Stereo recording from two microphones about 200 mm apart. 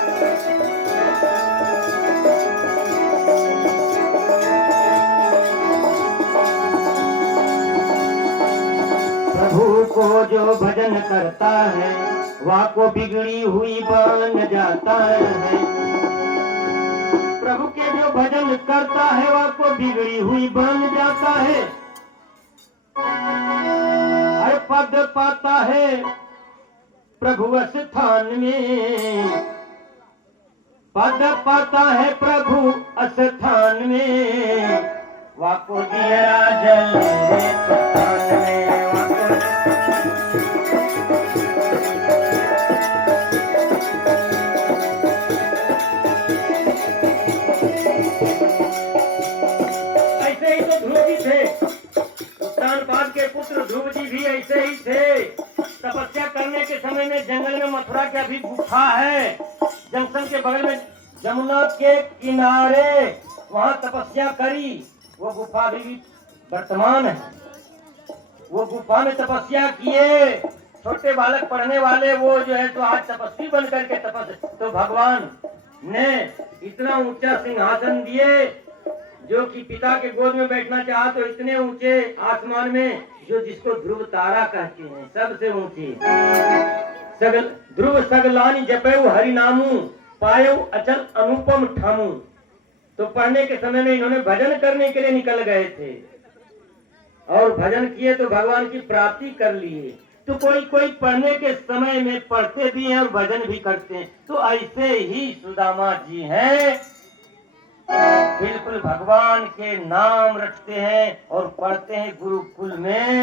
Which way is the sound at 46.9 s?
35° right (ahead or behind).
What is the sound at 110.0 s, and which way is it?
Speech, 30° right (ahead or behind).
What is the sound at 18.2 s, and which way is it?
A man's voice, 20° right (ahead or behind).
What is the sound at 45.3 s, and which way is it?
Music, 60° right (ahead or behind).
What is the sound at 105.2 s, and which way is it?
Music, 25° right (ahead or behind).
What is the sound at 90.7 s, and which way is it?
A man's voice, 60° right (ahead or behind).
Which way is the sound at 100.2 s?
35° right (ahead or behind).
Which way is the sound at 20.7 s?
20° right (ahead or behind).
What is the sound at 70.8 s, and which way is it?
A man's voice, 25° right (ahead or behind).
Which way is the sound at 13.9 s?
40° right (ahead or behind).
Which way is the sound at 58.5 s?
15° right (ahead or behind).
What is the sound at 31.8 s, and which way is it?
Music, 20° right (ahead or behind).